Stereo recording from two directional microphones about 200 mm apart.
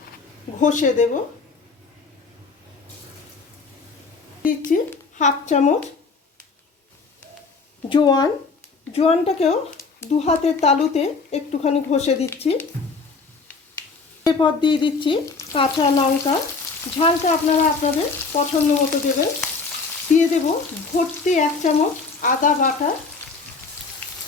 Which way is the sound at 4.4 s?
40° left (ahead or behind).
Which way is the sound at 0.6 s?
40° left (ahead or behind).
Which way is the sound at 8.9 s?
30° left (ahead or behind).